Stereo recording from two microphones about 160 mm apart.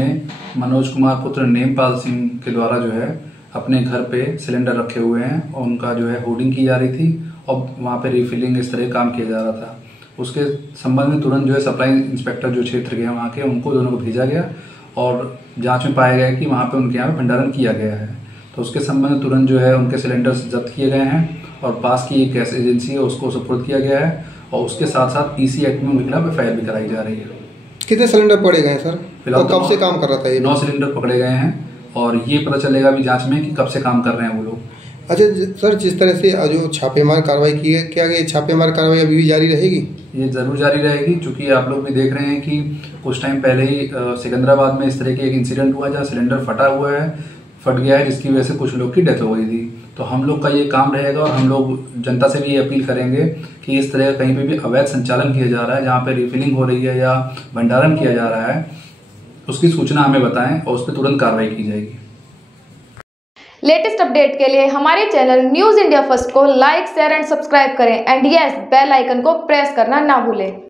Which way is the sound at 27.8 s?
45° right (ahead or behind).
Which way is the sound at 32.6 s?
15° right (ahead or behind).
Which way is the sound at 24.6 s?
20° right (ahead or behind).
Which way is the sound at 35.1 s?
45° right (ahead or behind).